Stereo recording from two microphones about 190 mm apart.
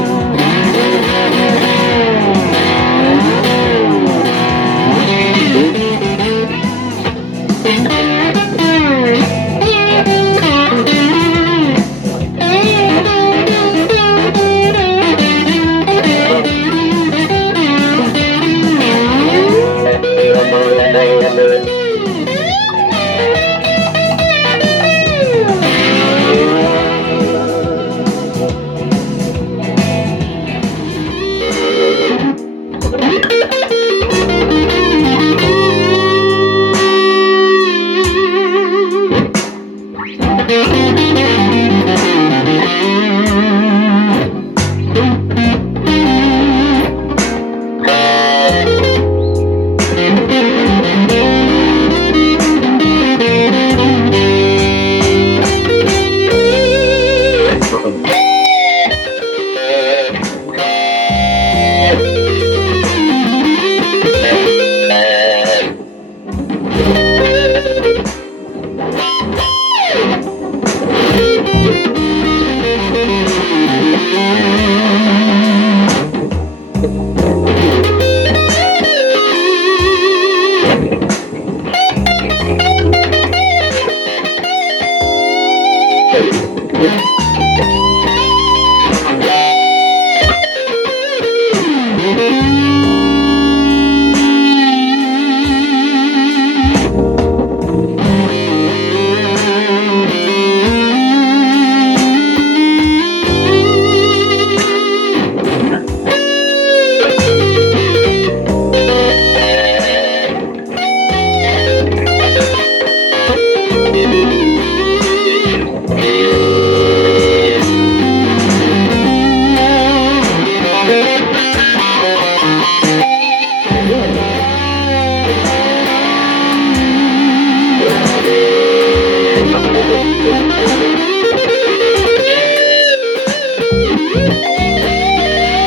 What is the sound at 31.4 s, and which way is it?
Music, 35° left (ahead or behind).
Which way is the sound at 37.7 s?
35° left (ahead or behind).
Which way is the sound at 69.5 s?
35° left (ahead or behind).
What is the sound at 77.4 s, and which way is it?
Music, 35° left (ahead or behind).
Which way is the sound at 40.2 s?
35° left (ahead or behind).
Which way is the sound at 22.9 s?
35° left (ahead or behind).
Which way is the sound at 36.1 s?
10° left (ahead or behind).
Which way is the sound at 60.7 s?
35° left (ahead or behind).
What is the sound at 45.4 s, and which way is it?
Music, 30° left (ahead or behind).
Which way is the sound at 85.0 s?
35° left (ahead or behind).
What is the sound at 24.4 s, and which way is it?
Music, 35° left (ahead or behind).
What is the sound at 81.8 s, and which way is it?
Music, 35° left (ahead or behind).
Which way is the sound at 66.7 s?
35° left (ahead or behind).